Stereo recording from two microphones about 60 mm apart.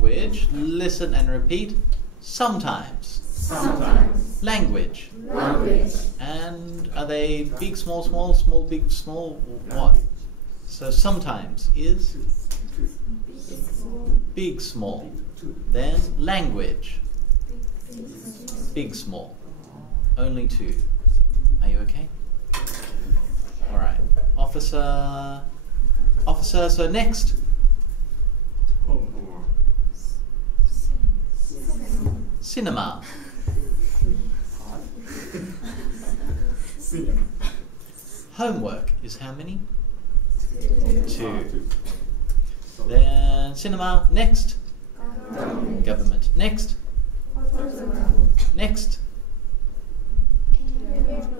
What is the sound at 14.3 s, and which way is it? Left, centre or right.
A man's voice, centre.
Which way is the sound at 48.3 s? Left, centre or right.
Centre.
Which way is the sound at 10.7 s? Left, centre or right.
Centre.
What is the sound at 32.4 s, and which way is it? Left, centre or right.
Speech, centre.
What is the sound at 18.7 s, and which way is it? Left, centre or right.
Speech, centre.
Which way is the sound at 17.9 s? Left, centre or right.
Left.